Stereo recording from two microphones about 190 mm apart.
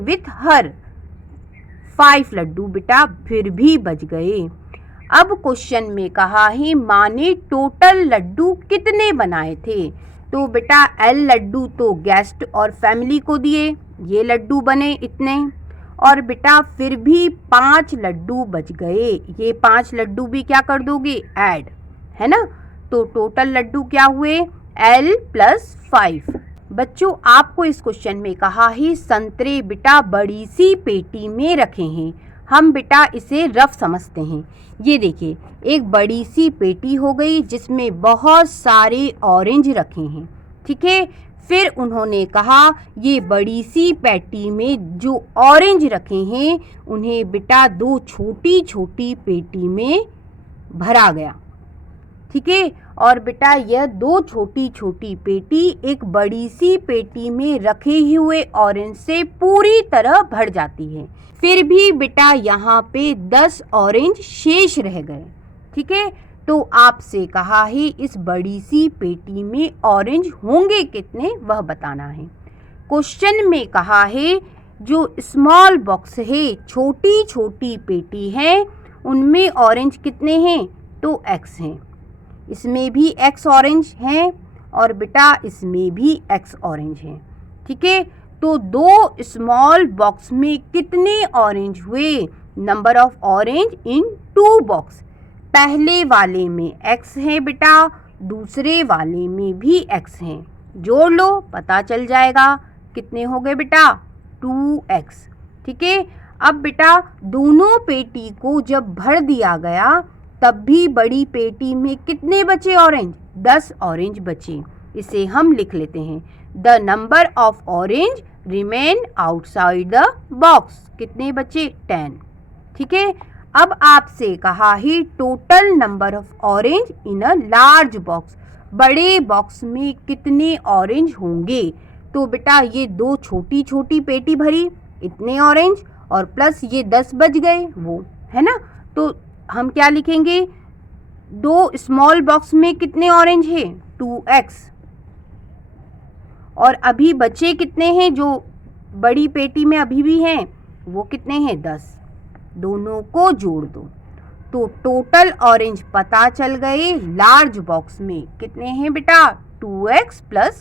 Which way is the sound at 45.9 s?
15° right (ahead or behind).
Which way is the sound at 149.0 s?
10° right (ahead or behind).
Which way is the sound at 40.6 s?
Centre (ahead or behind).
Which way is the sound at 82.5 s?
20° right (ahead or behind).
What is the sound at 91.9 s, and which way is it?
Speech, 5° right (ahead or behind).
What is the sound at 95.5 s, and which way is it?
A woman's voice, 20° right (ahead or behind).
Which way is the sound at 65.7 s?
5° right (ahead or behind).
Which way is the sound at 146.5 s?
10° right (ahead or behind).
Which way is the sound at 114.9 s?
Centre (ahead or behind).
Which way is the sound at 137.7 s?
10° right (ahead or behind).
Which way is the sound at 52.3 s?
10° right (ahead or behind).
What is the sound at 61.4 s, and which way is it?
A woman's voice, 30° right (ahead or behind).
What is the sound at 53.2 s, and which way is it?
A woman's voice, 15° left (ahead or behind).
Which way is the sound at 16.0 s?
10° right (ahead or behind).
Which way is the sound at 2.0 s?
10° right (ahead or behind).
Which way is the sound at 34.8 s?
35° right (ahead or behind).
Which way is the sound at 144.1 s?
15° right (ahead or behind).